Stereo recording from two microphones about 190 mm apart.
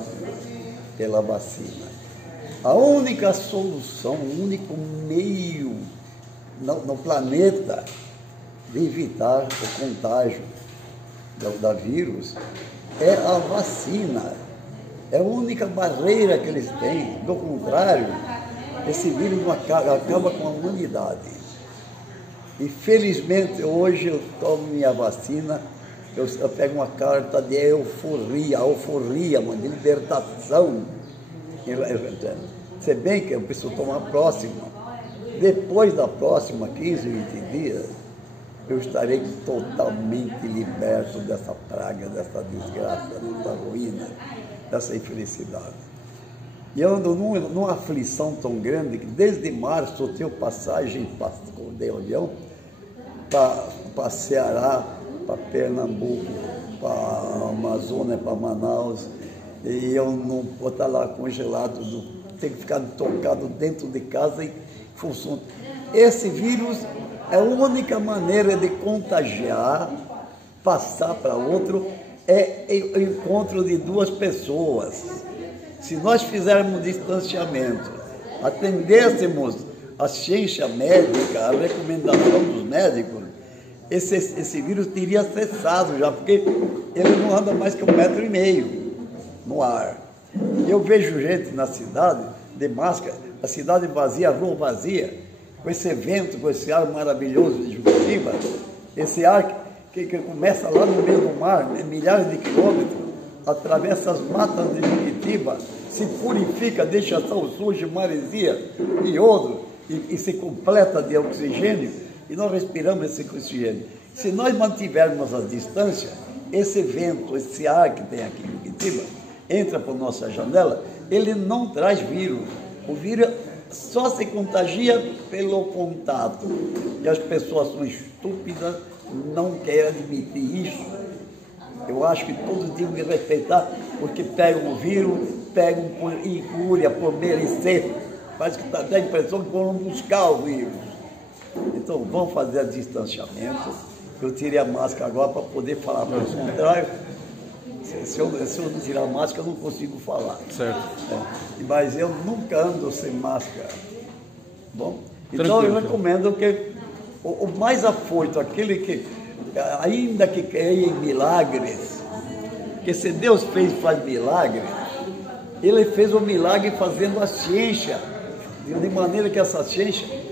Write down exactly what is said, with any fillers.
pela vacina. A única solução, o único meio no, no planeta de evitar o contágio do, da vírus é a vacina. É a única barreira que eles têm. Do contrário, esse vírus acaba, acaba com a humanidade. E felizmente hoje eu tomo minha vacina, eu, eu pego uma carta de euforia, euforia, de libertação. Se bem que eu preciso tomar a próxima. Depois da próxima, quinze, vinte dias, eu estarei totalmente liberto dessa praga, dessa desgraça, dessa ruína, dessa infelicidade. E eu ando numa, numa aflição tão grande que desde março eu tenho passagem de avião para Ceará, para Pernambuco, para Amazônia, para Manaus, e eu não vou estar lá congelado, tenho que ficar tocado dentro de casa e funciona. Esse vírus é a única maneira de contagiar, passar para outro, é o encontro de duas pessoas. Se nós fizermos distanciamento, atendêssemos a ciência médica, a recomendação dos médicos, esse, esse vírus teria cessado já, porque ele não anda mais que um metro e meio no ar. Eu vejo gente na cidade de máscara, a cidade vazia, a rua vazia, com esse vento, com esse ar maravilhoso de Juquitiba, esse ar que, que começa lá no meio do mar, né, milhares de quilômetros, atravessa as matas de Juquitiba, se purifica, deixa sal sujo, maresia e iodo, e, e se completa de oxigênio, e nós respiramos esse oxigênio. Se nós mantivermos a distância, esse vento, esse ar que tem aqui em Juquitiba, entra por nossa janela, ele não traz vírus. O vírus só se contagia pelo contato. E as pessoas são estúpidas, não querem admitir isso. Eu acho que todos deviam me respeitar, porque pegam o vírus, pegam por injúria, por merecer. Parece que dá a impressão que vão buscar o vírus. Então, vamos fazer distanciamento. Eu tirei a máscara agora para poder falar, mas ao contrário, se eu, se eu não tirar a máscara, eu não consigo falar. Certo. É. Mas eu nunca ando sem máscara. Bom, então eu recomendo que o, o mais afoito, aquele que, ainda que creia em milagres, porque se Deus fez faz milagre, Ele fez o milagre fazendo a ciência, de maneira que essa ciência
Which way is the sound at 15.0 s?
15° right (ahead or behind).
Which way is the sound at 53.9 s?
15° right (ahead or behind).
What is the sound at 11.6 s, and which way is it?
A man's voice, 15° right (ahead or behind).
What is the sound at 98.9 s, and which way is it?
A man's voice, 10° right (ahead or behind).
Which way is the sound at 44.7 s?
10° right (ahead or behind).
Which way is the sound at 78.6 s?
Centre (ahead or behind).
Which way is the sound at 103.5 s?
10° right (ahead or behind).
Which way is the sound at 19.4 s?
15° right (ahead or behind).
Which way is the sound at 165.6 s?
10° right (ahead or behind).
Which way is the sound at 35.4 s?
15° right (ahead or behind).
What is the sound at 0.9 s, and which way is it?
A man's voice, 15° right (ahead or behind).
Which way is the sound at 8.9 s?
15° right (ahead or behind).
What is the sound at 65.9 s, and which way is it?
A man's voice, 15° right (ahead or behind).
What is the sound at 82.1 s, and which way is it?
A man's voice, centre (ahead or behind).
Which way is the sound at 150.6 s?
Centre (ahead or behind).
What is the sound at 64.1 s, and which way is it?
A man's voice, 15° right (ahead or behind).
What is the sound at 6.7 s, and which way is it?
A man's voice, 15° right (ahead or behind).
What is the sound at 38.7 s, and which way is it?
A man's voice, 15° right (ahead or behind).